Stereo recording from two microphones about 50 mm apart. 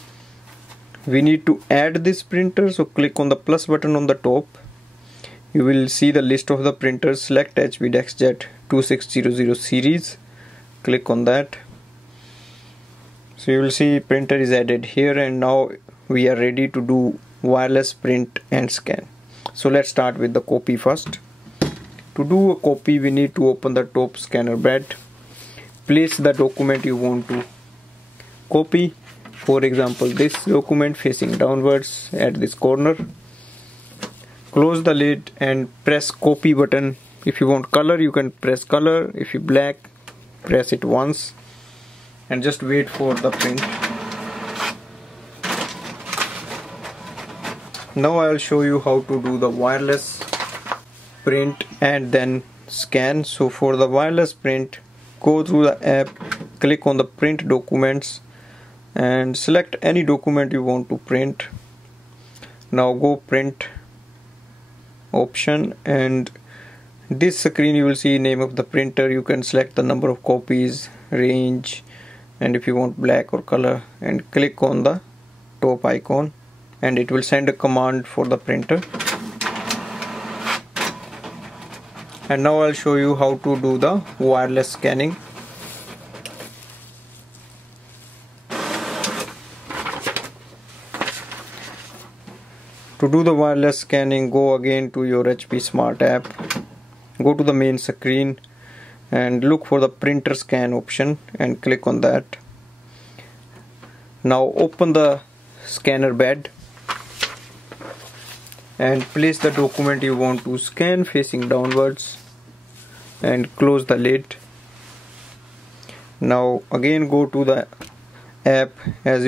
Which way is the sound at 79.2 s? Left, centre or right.
Centre.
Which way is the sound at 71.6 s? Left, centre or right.
Centre.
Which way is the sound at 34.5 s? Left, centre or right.
Left.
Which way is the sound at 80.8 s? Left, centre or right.
Centre.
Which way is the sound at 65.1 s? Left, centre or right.
Centre.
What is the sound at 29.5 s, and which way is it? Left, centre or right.
Speech, centre.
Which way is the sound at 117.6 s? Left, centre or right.
Centre.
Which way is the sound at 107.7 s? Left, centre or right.
Centre.